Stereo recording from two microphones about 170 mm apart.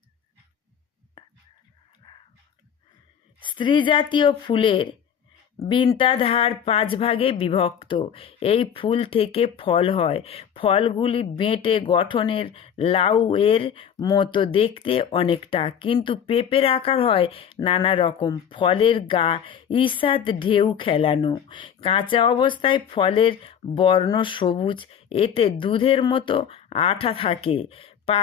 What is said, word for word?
স্ত্রী জাতীয় ফুলের বৃন্তাধার পাঁচ ভাগে বিভক্ত। এই ফুল থেকে ফল হয়। ফলগুলি বেঁটে গঠনের লাউ এর মতো দেখতে অনেকটা, কিন্তু পেঁপের আকার হয় নানা রকম। ফলের গা ঈষৎ ঢেউ খেলানো। কাঁচা অবস্থায় ফলের বর্ণ সবুজ, এতে দুধের মতো আঠা থাকে।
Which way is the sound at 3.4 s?
30° left (ahead or behind).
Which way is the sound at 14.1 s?
30° left (ahead or behind).